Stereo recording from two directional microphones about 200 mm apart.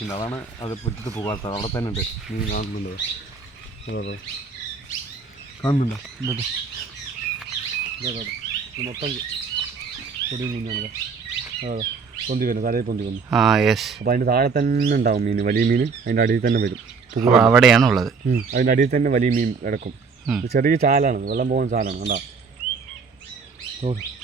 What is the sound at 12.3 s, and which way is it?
Speech, 45° right (ahead or behind).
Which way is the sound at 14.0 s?
50° right (ahead or behind).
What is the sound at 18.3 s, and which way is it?
Speech, 45° right (ahead or behind).